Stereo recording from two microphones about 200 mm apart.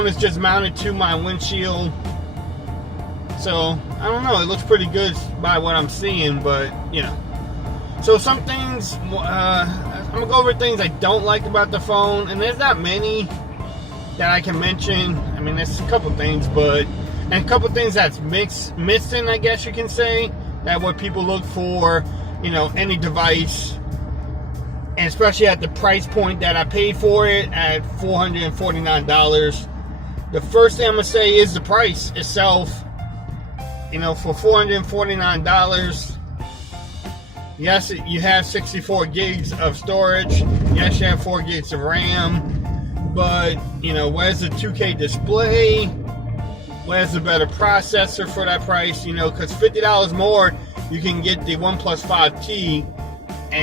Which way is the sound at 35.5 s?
30° right (ahead or behind).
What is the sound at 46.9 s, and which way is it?
Speech, 25° right (ahead or behind).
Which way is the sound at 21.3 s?
25° right (ahead or behind).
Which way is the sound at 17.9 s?
30° right (ahead or behind).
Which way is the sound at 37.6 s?
30° right (ahead or behind).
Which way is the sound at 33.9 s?
25° right (ahead or behind).